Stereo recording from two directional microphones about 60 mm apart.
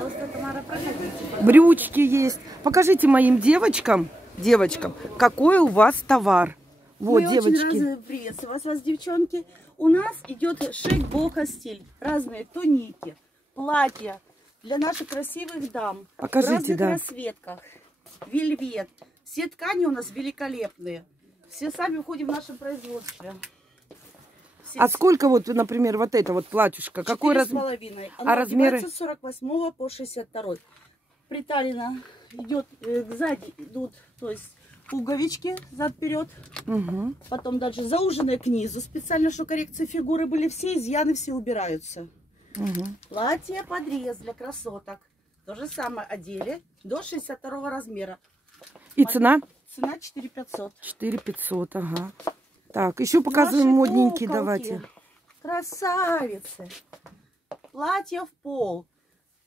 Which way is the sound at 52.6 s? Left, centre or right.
Right.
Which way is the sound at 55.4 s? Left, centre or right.
Left.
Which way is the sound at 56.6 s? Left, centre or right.
Centre.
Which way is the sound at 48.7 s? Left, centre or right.
Right.